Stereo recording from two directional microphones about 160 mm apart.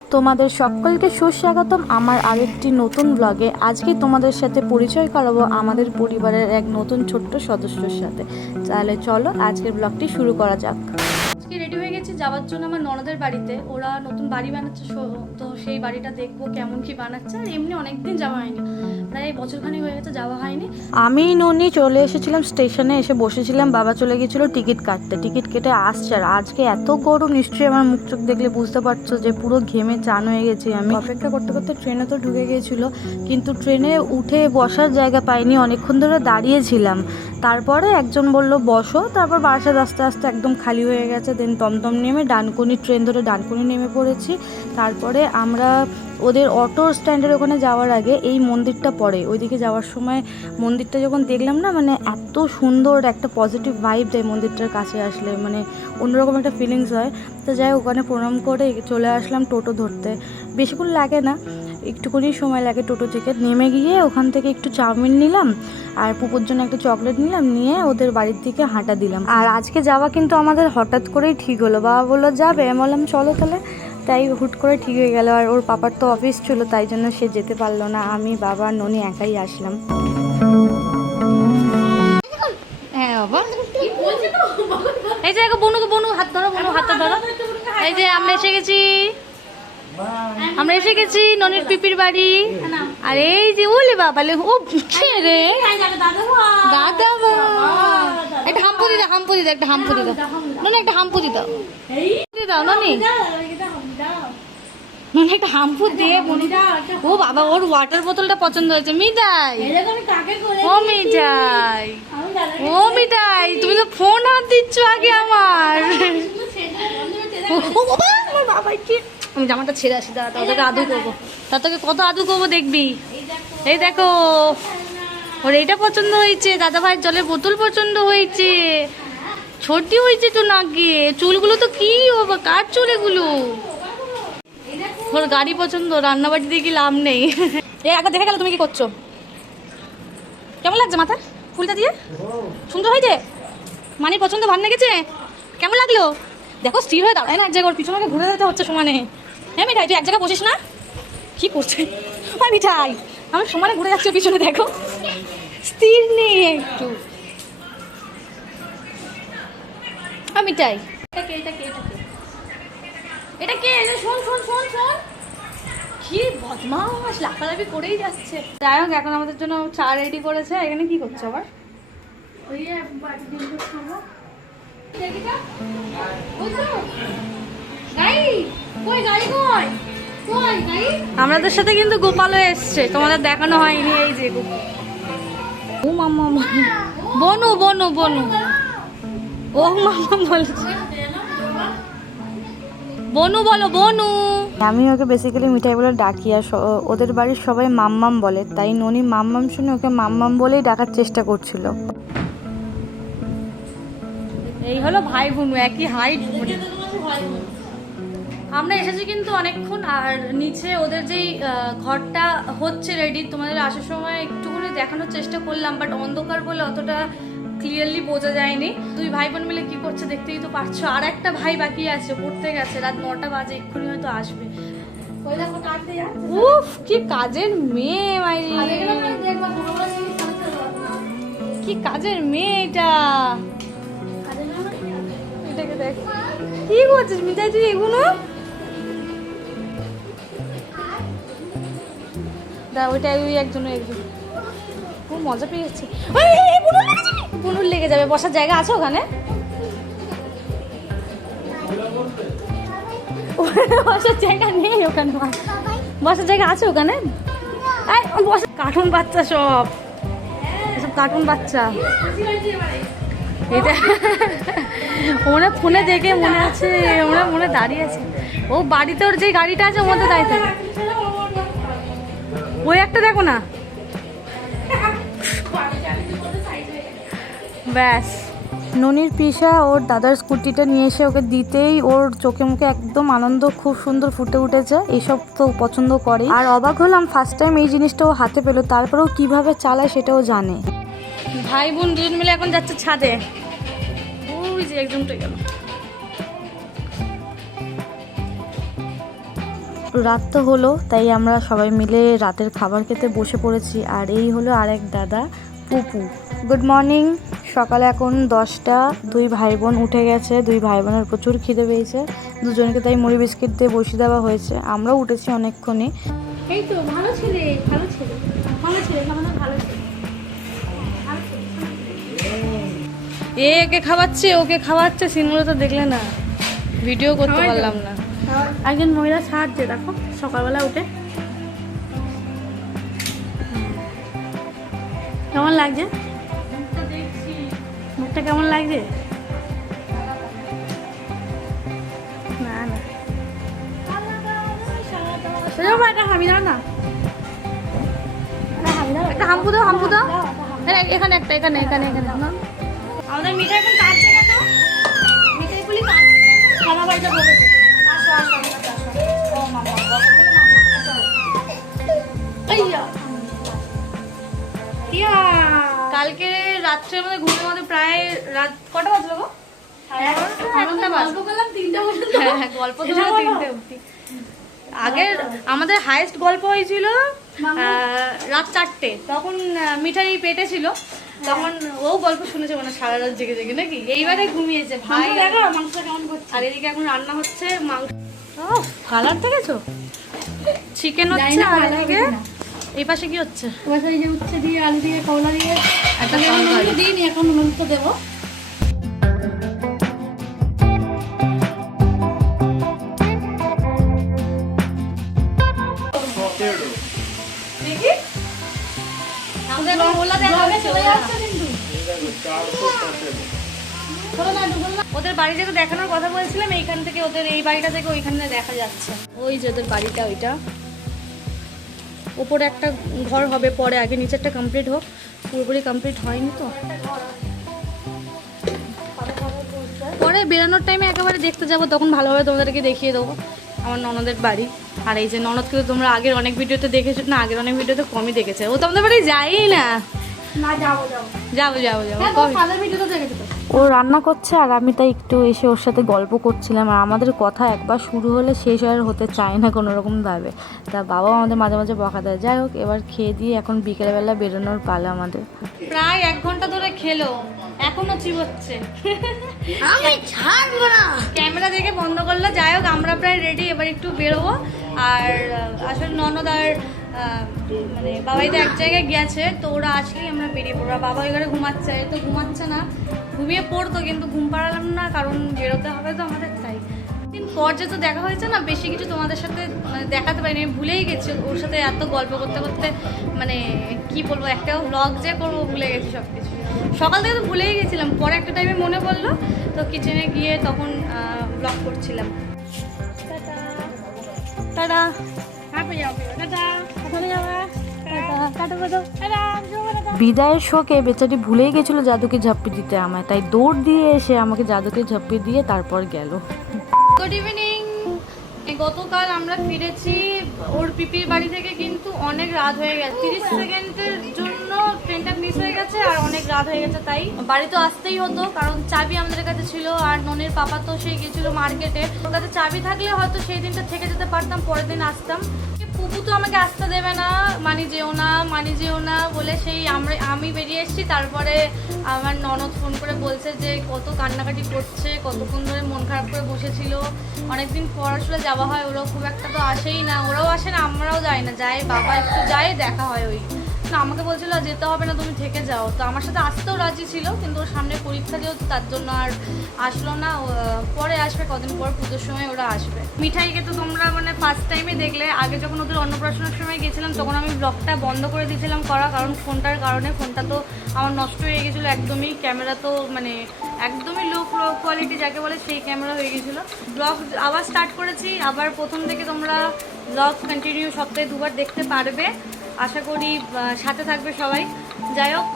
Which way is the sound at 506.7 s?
Centre (ahead or behind).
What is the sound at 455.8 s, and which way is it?
A woman's voice, centre (ahead or behind).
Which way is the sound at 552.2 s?
Centre (ahead or behind).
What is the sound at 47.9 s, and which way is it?
A woman's voice, 20° left (ahead or behind).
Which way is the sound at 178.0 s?
55° right (ahead or behind).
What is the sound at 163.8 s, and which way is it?
Speech, 15° left (ahead or behind).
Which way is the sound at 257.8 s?
10° left (ahead or behind).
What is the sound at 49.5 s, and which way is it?
Speech, 10° left (ahead or behind).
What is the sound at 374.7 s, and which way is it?
A woman's voice, 5° right (ahead or behind).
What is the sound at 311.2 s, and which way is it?
Speech, 30° left (ahead or behind).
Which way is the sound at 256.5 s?
20° left (ahead or behind).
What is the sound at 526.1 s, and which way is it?
Music, 5° right (ahead or behind).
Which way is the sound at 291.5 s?
5° left (ahead or behind).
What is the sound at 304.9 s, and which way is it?
Speech, 35° left (ahead or behind).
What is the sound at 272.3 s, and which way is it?
Speech, 5° right (ahead or behind).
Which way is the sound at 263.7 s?
Centre (ahead or behind).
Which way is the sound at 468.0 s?
Centre (ahead or behind).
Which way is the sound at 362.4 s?
30° right (ahead or behind).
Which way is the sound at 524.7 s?
10° right (ahead or behind).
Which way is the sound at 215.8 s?
5° right (ahead or behind).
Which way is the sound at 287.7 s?
25° left (ahead or behind).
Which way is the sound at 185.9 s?
30° right (ahead or behind).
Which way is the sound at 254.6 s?
20° left (ahead or behind).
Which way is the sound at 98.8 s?
70° right (ahead or behind).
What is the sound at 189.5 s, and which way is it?
A man's voice, 35° right (ahead or behind).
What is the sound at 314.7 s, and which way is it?
Speech, 10° left (ahead or behind).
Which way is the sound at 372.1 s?
Centre (ahead or behind).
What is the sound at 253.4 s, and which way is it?
Speech, 15° left (ahead or behind).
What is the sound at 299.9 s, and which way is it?
Speech, 30° left (ahead or behind).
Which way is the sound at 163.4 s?
5° left (ahead or behind).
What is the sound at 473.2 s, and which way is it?
A woman's voice, centre (ahead or behind).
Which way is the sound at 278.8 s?
25° left (ahead or behind).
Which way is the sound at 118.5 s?
30° right (ahead or behind).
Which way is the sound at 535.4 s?
5° right (ahead or behind).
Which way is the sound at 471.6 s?
20° left (ahead or behind).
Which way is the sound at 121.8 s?
15° right (ahead or behind).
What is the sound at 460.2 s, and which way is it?
A child's voice, 30° right (ahead or behind).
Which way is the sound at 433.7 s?
5° left (ahead or behind).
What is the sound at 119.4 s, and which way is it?
A woman's voice, 20° right (ahead or behind).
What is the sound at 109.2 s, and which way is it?
A woman's voice, 25° right (ahead or behind).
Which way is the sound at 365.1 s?
65° right (ahead or behind).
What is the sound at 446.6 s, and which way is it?
Speech, 25° left (ahead or behind).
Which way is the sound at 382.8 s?
Centre (ahead or behind).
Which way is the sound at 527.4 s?
5° right (ahead or behind).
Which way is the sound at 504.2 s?
30° left (ahead or behind).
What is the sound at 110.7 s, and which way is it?
A woman's voice, 10° right (ahead or behind).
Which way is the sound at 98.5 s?
55° right (ahead or behind).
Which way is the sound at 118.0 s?
55° right (ahead or behind).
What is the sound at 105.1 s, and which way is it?
A woman's voice, 35° right (ahead or behind).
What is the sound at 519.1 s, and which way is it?
Music, 5° right (ahead or behind).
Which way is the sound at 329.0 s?
5° right (ahead or behind).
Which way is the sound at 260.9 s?
20° right (ahead or behind).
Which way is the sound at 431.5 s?
20° left (ahead or behind).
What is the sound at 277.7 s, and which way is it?
A woman's voice, 10° right (ahead or behind).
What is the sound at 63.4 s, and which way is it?
A woman's voice, 25° left (ahead or behind).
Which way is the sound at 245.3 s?
Centre (ahead or behind).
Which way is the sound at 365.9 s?
Centre (ahead or behind).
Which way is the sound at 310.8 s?
20° left (ahead or behind).